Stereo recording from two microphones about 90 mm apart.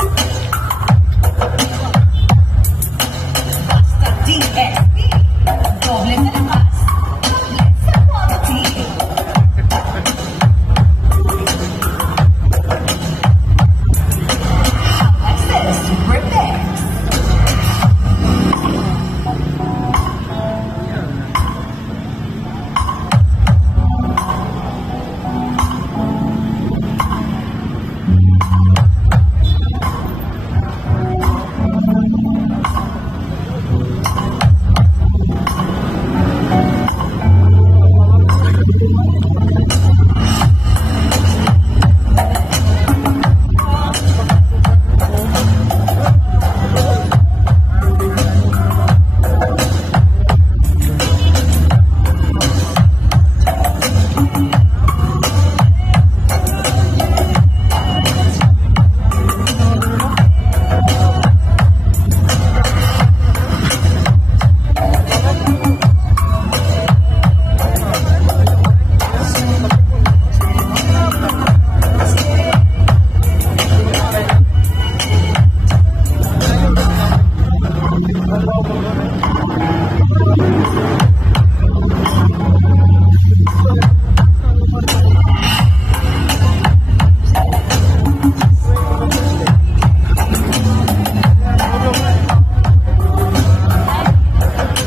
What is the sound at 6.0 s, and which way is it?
Music, 5° right (ahead or behind).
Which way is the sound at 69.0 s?
5° right (ahead or behind).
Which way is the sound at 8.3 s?
10° right (ahead or behind).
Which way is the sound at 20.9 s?
15° right (ahead or behind).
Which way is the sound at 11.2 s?
15° right (ahead or behind).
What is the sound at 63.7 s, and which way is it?
Music, 25° right (ahead or behind).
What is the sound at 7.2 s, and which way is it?
Music, 20° right (ahead or behind).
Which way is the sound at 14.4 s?
5° right (ahead or behind).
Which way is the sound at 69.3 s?
25° right (ahead or behind).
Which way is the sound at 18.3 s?
10° right (ahead or behind).